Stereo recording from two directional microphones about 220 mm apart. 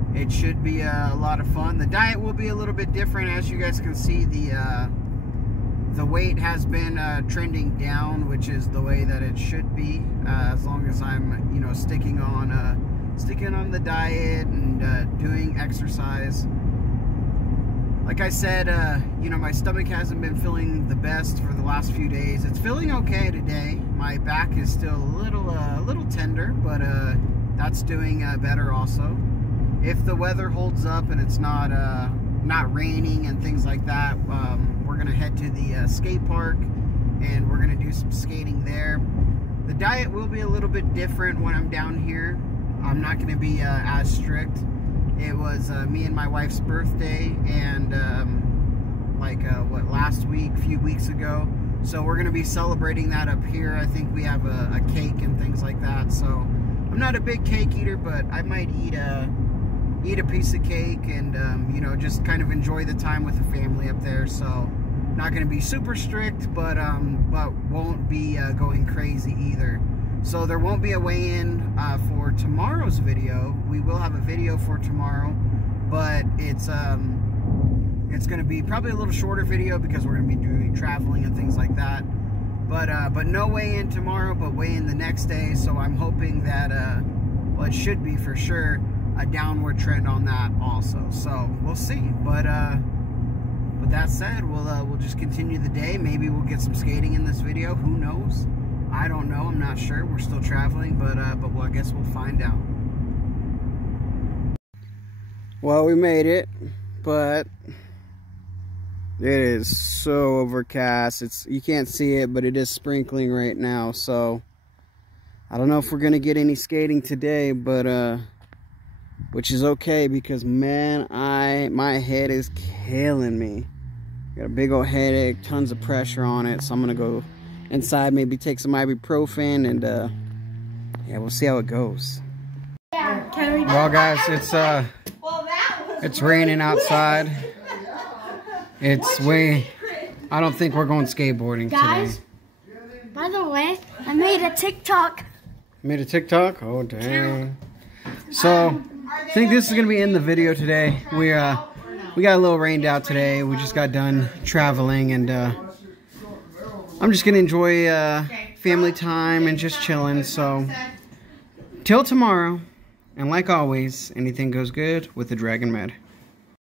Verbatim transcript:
It should be a lot of fun. The diet will be a little bit different. As you guys can see, the uh, the weight has been uh, trending down, which is the way that it should be. Uh, as long as I'm, you know, sticking on uh, sticking on the diet and uh, doing exercise. Like I said, uh, you know, my stomach hasn't been feeling the best for the last few days. It's feeling okay today. My back is still a little, uh, a little tender, but uh, that's doing uh, better also. If the weather holds up and it's not uh, not raining and things like that, um, we're gonna head to the uh, skate park and we're gonna do some skating there. The diet will be a little bit different when I'm down here. I'm not gonna be uh, as strict. It was uh, me and my wife's birthday, and um, like uh, what last week, a few weeks ago. So we're gonna be celebrating that up here. I think we have a, a cake and things like that. So I'm not a big cake eater, but I might eat a eat a piece of cake and um, you know, just kind of enjoy the time with the family up there. So not gonna be super strict, but um, but won't be uh, going crazy either. So there won't be a weigh-in uh, for tomorrow's video. We will have a video for tomorrow, but it's um, it's going to be probably a little shorter video because we're going to be doing traveling and things like that. But uh, but no weigh-in tomorrow, but weigh-in the next day. So I'm hoping that, uh, well, it should be for sure a downward trend on that also. So we'll see. But uh, with that said, we'll uh, we'll just continue the day. Maybe we'll get some skating in this video. Who knows? I don't know. I'm not sure. We're still traveling, but uh, but well, I guess we'll find out. Well, we made it, but it is so overcast. It's you can't see it, but it is sprinkling right now. So I don't know if we're gonna get any skating today, but uh, which is okay because man, I my head is killing me. Got a big old headache, tons of pressure on it. So I'm gonna go inside, maybe take some ibuprofen, and uh, yeah, we'll see how it goes. Yeah, can we well, guys, it's uh, well, that was it's raining outside. It's way. I don't think we're going skateboarding guys, today. By the way, I made a TikTok. Made a TikTok? Oh dang! So, um, I think this is gonna be in the video today. We uh, we got a little rained out today. We just got done traveling, and uh. I'm just gonna enjoy uh, family time and just chilling. So till tomorrow, and like always, anything goes good with the Dragon Med.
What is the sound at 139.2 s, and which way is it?
Speech, centre (ahead or behind).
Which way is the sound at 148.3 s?
5° left (ahead or behind).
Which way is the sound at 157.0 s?
Centre (ahead or behind).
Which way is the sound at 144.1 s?
15° right (ahead or behind).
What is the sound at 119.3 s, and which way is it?
Speech, 20° left (ahead or behind).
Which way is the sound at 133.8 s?
5° left (ahead or behind).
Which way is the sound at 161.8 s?
5° left (ahead or behind).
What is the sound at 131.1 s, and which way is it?
Speech, 15° left (ahead or behind).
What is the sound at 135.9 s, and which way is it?
Speech, 5° left (ahead or behind).